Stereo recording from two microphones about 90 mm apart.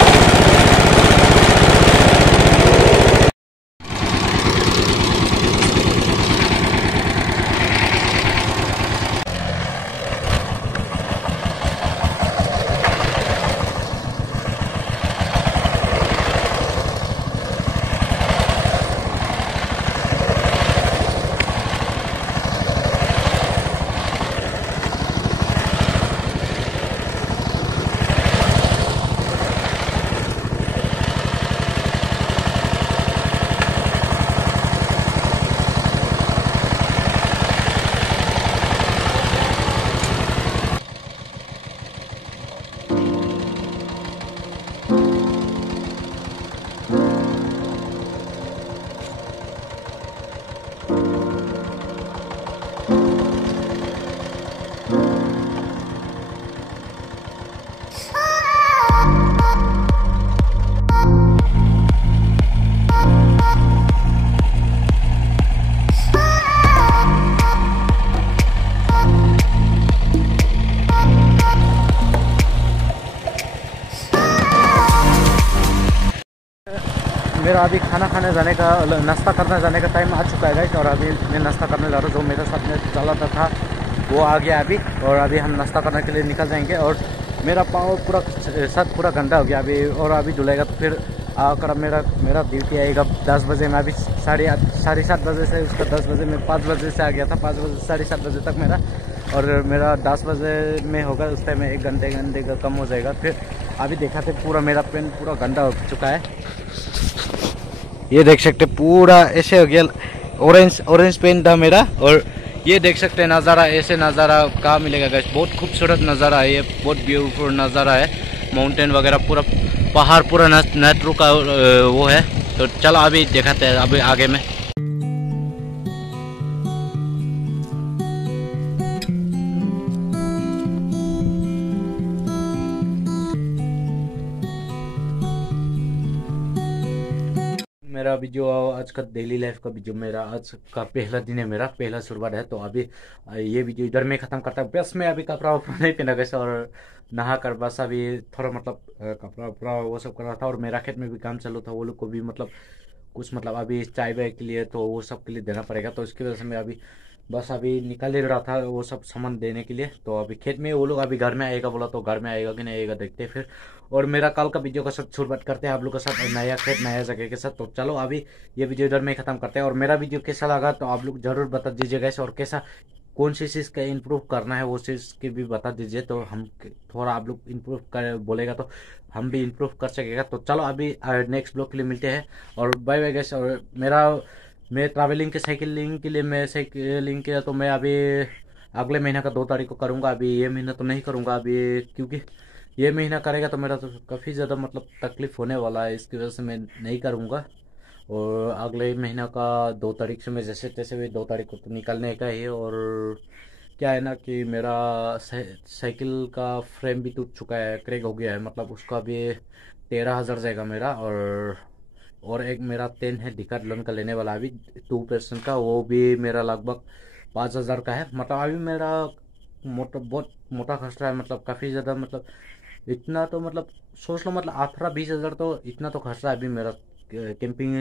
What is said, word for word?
मेरा अभी खाना खाने जाने का नाश्ता करने जाने का टाइम आ चुका है गाइस, और अभी मैं नाश्ता करने जा रहा हूँ। जो मेरे साथ में चला था वो आ गया अभी, और अभी हम नाश्ता करने के लिए निकल जाएंगे। और मेरा पाँव पूरा साथ पूरा गंदा हो गया अभी, और अभी धुलेगा तो फिर आकर मेरा मेरा ड्यूटी आएगा दस बजे में। अभी साढ़े आठ साढ़े सात बजे से उसका दस बजे में पाँच बजे से आ गया था, पाँच बजे से साढ़े सात बजे तक मेरा, और मेरा दस बजे में होगा उस टाइम में एक घंटे घंटे का कम हो जाएगा। फिर अभी देखा थे पूरा मेरा पेन पूरा गंदा हो चुका है, ये देख सकते पूरा ऐसे हो गया, ऑरेंज ऑरेंज पेन था मेरा। और ये देख सकते हैं नज़ारा, ऐसे नज़ारा कहाँ मिलेगा गाइस, बहुत खूबसूरत नज़ारा है ये, बहुत ब्यूटीफुल नज़ारा है, माउंटेन वगैरह पूरा पहाड़ पूरा नेत्रू का वो है। तो चलो अभी दिखाते हैं अभी आगे में। मेरा अभी जो आज का डेली लाइफ का भी जो मेरा आज का पहला दिन है, मेरा पहला शुरुआत है। तो अभी ये वीडियो इधर में ख़त्म करता हूँ। बस मैं अभी कपड़ा वपड़ा नहीं पहना गया और नहा कर बस अभी थोड़ा मतलब कपड़ा वपड़ा वो सब कर रहा था, और मेरा खेत में भी काम चालू था, वो लोग को भी मतलब कुछ मतलब अभी चाय वाय के लिए तो वो सब के लिए देना पड़ेगा। तो इसकी वजह से मैं अभी बस अभी निकाल ही रहा था वो सब सामान देने के लिए। तो अभी खेत में वो लोग अभी घर में आएगा बोला, तो घर में आएगा कि नहीं आएगा देखते फिर। और मेरा कल का वीडियो का साथ शुरुआत करते हैं आप लोग के साथ नया खेत नया जगह के साथ। तो चलो अभी ये वीडियो इधर में खत्म करते हैं। और मेरा वीडियो कैसा लगा तो आप लोग जरूर बता दीजिएगा, और कैसा कौन सी चीज़ का इम्प्रूव करना है वो चीज़ की भी बता दीजिए। तो हम थोड़ा आप लोग इम्प्रूव कर बोलेगा तो हम भी इम्प्रूव कर सकेगा। तो चलो अभी नेक्स्ट ब्लॉग के लिए मिलते हैं, और बाय बाय गाइस। और मेरा मैं ट्रैवलिंग के साइकिलिंग के लिए मैं साइकिलिंग के तो मैं अभी अगले महीना का दो तारीख को करूँगा, अभी ये महीना तो नहीं करूँगा अभी, क्योंकि ये महीना करेगा तो मेरा तो काफ़ी ज़्यादा मतलब तकलीफ़ होने वाला है, इसकी वजह से मैं नहीं करूँगा। और अगले महीना का दो तारीख से मैं जैसे तैसे भी दो तारीख को तो निकलने का ही। और क्या है ना कि मेरा साइकिल का फ्रेम भी टूट चुका है, क्रैक हो गया है, मतलब उसका भी तेरह हज़ार जाएगा मेरा। और और एक मेरा टेन है डिकाथलॉन का लेने वाला अभी टू परसेंट का, वो भी मेरा लगभग पाँच हज़ार का है। मतलब अभी मेरा मोटा बहुत मोटा खर्चा है, मतलब काफ़ी ज़्यादा, मतलब इतना तो मतलब सोच लो मतलब अठारह बीस हज़ार तो इतना तो खर्चा है अभी मेरा कैंपिंग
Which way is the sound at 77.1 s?
50° right (ahead or behind).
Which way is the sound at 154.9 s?
20° right (ahead or behind).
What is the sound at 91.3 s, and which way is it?
Speech, 30° right (ahead or behind).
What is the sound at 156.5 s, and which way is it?
Speech, 30° right (ahead or behind).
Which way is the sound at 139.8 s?
30° right (ahead or behind).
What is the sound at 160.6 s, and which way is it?
Speech, 35° right (ahead or behind).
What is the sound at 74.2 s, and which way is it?
Music, centre (ahead or behind).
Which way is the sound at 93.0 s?
25° right (ahead or behind).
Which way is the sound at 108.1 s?
10° left (ahead or behind).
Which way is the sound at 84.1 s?
20° right (ahead or behind).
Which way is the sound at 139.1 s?
20° right (ahead or behind).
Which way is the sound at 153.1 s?
10° right (ahead or behind).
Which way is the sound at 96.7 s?
25° right (ahead or behind).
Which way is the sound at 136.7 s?
Centre (ahead or behind).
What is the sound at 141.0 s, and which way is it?
Speech, 10° right (ahead or behind).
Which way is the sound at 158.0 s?
20° right (ahead or behind).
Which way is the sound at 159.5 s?
20° right (ahead or behind).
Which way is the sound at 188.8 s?
5° right (ahead or behind).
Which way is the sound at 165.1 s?
20° right (ahead or behind).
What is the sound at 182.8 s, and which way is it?
A man's voice, 25° right (ahead or behind).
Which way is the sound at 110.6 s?
15° right (ahead or behind).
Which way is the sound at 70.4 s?
Centre (ahead or behind).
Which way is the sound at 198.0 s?
25° right (ahead or behind).